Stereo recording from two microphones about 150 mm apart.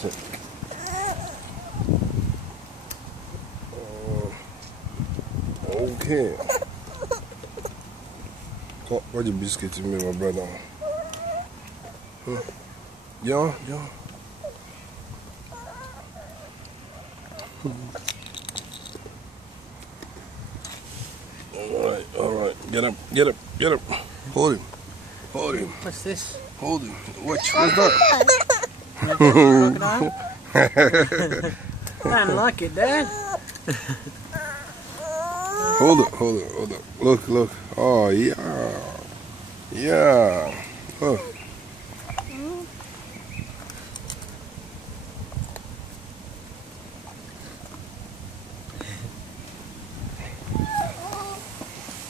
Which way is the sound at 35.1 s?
15° right (ahead or behind).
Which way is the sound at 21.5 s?
45° right (ahead or behind).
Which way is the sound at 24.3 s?
25° right (ahead or behind).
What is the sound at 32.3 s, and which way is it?
Speech, 15° left (ahead or behind).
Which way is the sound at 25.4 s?
10° right (ahead or behind).